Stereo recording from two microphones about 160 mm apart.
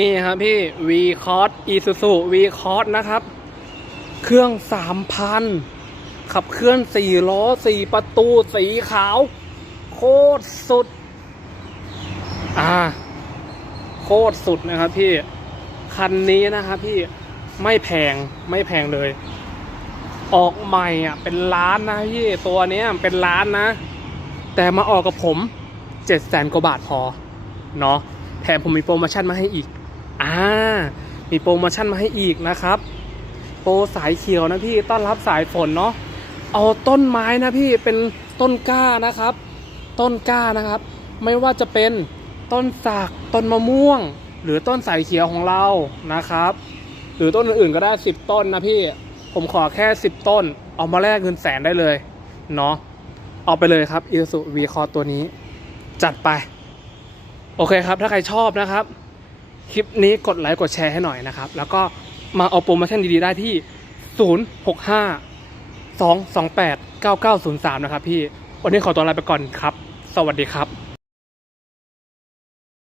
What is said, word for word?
นี่ครับพี่ V-Cross Isuzu V-Cross นะครับเครื่อง สามพัน ขับเคลื่อนสี่ล้อสี่ประตูสีขาวโคตรสุดอ่าโคตรสุดนะครับพี่คันนี้นะครับพี่ไม่แพงไม่แพงเลยออกใหม่อ่ะเป็นล้านนะพี่ตัวนี้เป็นล้านนะแต่มาออกกับผมเจ็ดแสนกว่าบาทพอเนาะแถมผมมีโปรโมชั่นมาให้อีกอ่ามีโปรโมชั่นมาให้อีกนะครับโปรสายเขียวนะพี่ต้อนรับสายฝนเนาะเอาต้นไม้นะพี่เป็นต้นกล้านะครับต้นกล้านะครับไม่ว่าจะเป็นต้นสักต้นมะม่วงหรือต้นสายเขียวของเรานะครับหรือต้นอื่นๆก็ได้สิบต้นนะพี่ผมขอแค่สิบต้นเอามาแลกเงินแสนได้เลยเนาะเอาไปเลยครับ Isuzu V-Cross ตัวนี้จัดไปโอเคครับถ้าใครชอบนะครับคลิปนี้กดไลค์กดแชร์ให้หน่อยนะครับแล้วก็มาเอาโปรโมชั่นดีๆได้ที่ศูนย์ หก ห้า สอง สอง แปด เก้า เก้า ศูนย์ สามนะครับพี่วันนี้ขอตัวลาไปก่อนครับสวัสดีครับ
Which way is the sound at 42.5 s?
15° left (ahead or behind).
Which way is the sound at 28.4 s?
20° left (ahead or behind).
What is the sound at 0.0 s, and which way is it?
Speech, centre (ahead or behind).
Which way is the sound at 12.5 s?
10° left (ahead or behind).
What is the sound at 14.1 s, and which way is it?
Speech, 15° left (ahead or behind).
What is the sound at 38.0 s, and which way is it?
Speech, 30° left (ahead or behind).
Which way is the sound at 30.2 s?
10° left (ahead or behind).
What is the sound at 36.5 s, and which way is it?
Speech, 10° left (ahead or behind).